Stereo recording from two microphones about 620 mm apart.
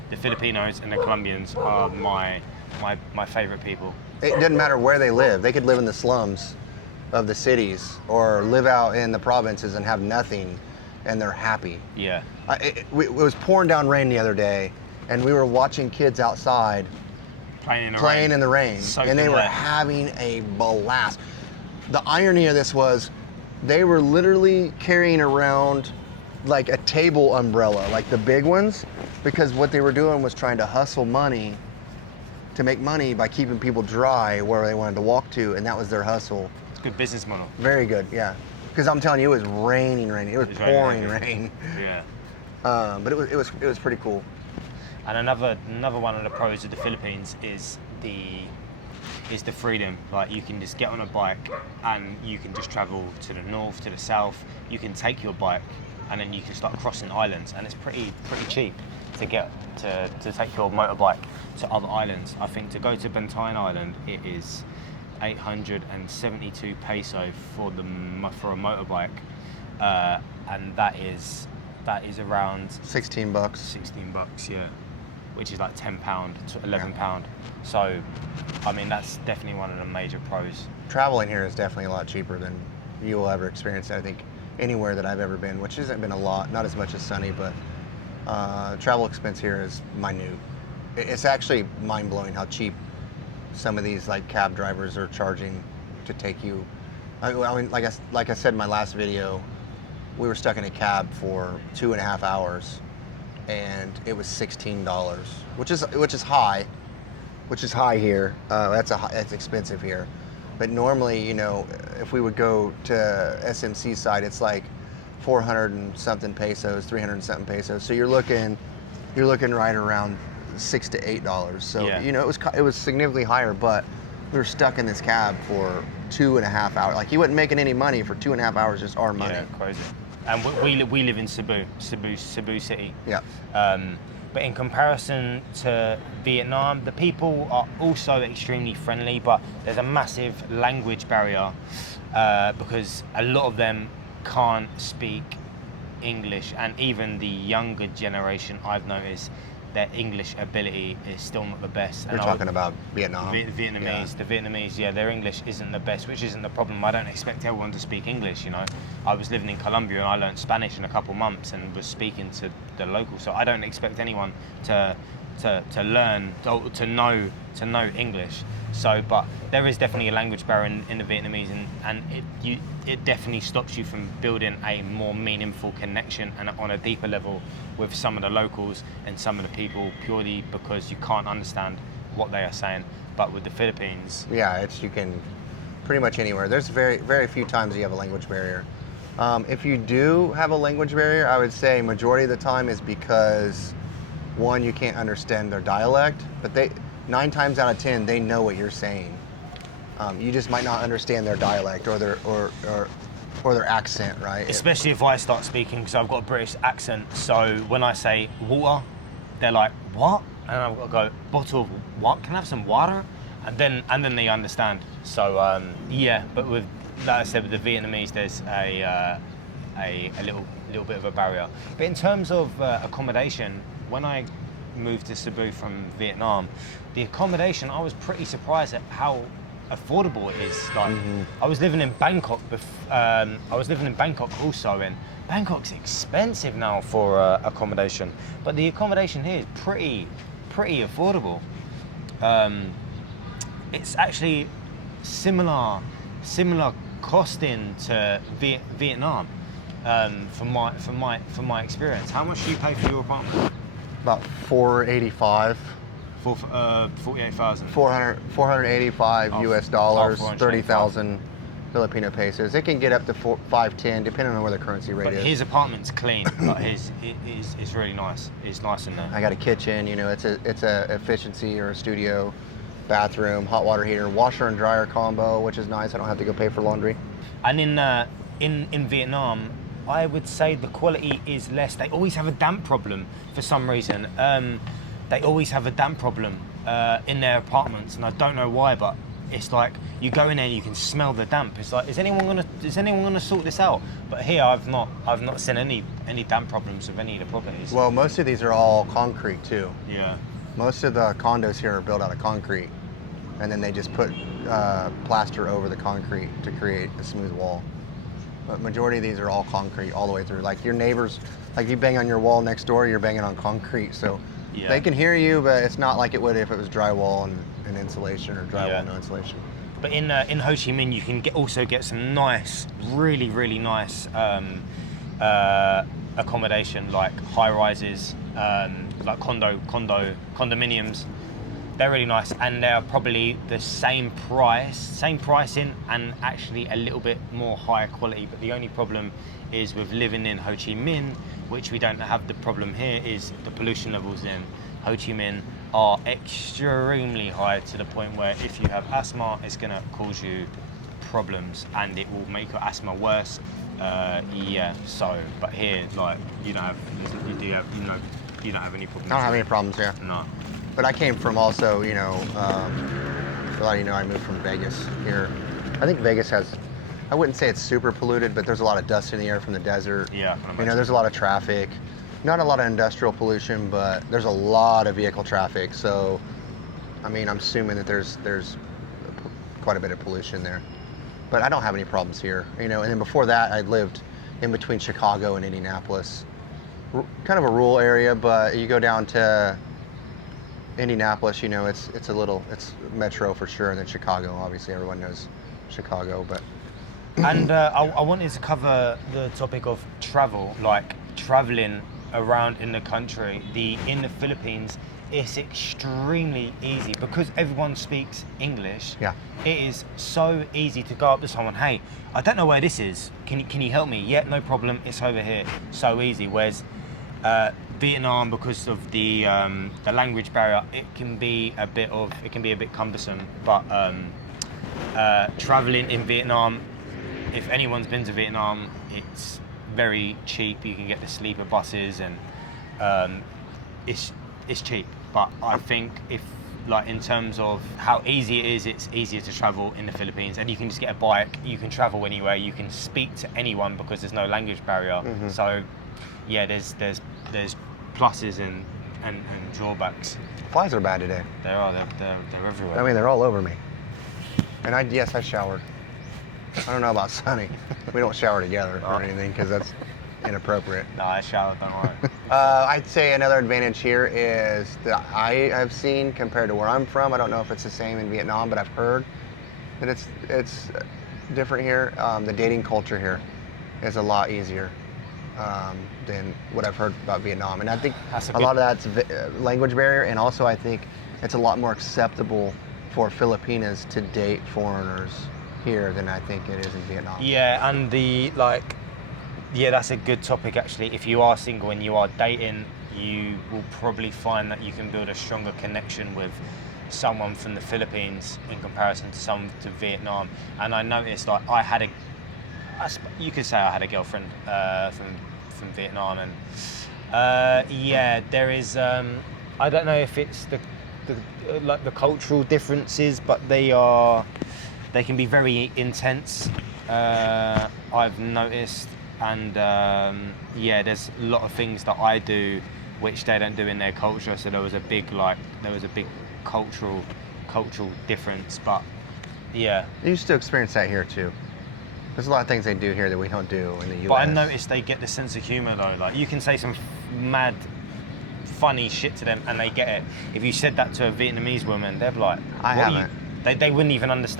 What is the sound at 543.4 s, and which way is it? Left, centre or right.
Speech, right.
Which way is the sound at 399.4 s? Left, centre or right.
Right.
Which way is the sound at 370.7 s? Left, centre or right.
Left.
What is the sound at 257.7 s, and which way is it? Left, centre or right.
Speech, left.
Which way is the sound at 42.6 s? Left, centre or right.
Left.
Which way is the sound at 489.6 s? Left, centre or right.
Right.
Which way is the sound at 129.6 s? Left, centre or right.
Right.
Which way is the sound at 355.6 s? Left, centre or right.
Right.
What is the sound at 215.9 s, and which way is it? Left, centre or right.
Speech, right.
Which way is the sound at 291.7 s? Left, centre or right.
Right.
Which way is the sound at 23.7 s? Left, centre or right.
Left.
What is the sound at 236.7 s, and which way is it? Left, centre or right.
Speech, right.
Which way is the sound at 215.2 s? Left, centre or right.
Right.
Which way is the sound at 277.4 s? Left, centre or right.
Right.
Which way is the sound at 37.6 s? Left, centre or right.
Left.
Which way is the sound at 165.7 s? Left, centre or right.
Right.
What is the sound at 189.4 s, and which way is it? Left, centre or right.
Speech, left.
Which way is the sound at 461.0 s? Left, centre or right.
Right.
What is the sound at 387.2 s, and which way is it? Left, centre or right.
Speech, left.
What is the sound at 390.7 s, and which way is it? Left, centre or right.
Speech, left.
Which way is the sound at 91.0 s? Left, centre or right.
Left.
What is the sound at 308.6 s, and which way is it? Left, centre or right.
Speech, left.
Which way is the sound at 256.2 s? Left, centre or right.
Right.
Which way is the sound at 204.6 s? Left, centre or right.
Right.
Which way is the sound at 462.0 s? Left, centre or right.
Left.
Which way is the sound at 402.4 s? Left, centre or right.
Right.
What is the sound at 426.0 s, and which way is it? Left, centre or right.
Speech, right.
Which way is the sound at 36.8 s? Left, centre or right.
Right.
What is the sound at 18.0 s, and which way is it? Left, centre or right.
Speech, left.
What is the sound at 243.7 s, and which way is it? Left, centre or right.
Speech, right.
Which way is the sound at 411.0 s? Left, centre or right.
Right.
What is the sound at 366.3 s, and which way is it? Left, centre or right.
Speech, left.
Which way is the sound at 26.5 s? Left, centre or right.
Left.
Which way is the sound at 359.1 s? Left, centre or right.
Left.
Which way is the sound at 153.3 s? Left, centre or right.
Right.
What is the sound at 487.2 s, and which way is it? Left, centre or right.
Speech, right.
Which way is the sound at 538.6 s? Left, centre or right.
Right.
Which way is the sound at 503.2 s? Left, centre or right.
Right.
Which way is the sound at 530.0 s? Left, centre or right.
Left.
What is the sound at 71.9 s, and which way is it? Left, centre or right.
Speech, right.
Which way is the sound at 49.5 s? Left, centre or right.
Right.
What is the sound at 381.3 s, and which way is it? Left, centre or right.
Speech, left.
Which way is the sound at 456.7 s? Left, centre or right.
Left.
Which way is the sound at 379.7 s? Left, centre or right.
Left.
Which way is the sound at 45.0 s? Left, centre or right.
Right.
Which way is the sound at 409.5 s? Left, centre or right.
Right.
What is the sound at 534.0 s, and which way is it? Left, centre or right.
Speech, right.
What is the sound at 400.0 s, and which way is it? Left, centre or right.
Speech, right.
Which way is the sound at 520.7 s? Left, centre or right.
Right.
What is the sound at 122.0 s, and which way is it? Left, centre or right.
Speech, left.